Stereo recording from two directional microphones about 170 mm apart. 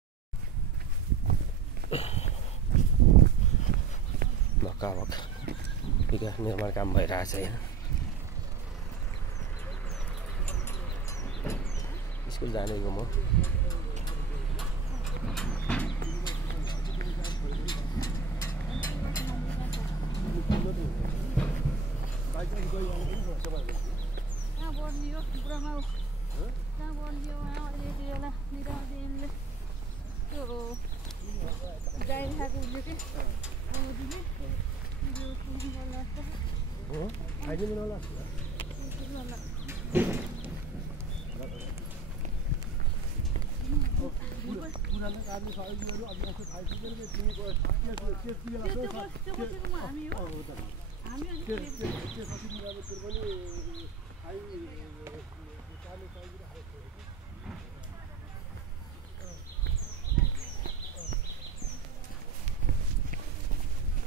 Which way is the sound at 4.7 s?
20° left (ahead or behind).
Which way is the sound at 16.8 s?
25° left (ahead or behind).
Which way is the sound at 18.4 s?
10° left (ahead or behind).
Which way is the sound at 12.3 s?
25° left (ahead or behind).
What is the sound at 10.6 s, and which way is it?
Bird, 15° left (ahead or behind).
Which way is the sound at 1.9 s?
35° left (ahead or behind).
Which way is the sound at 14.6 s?
Centre (ahead or behind).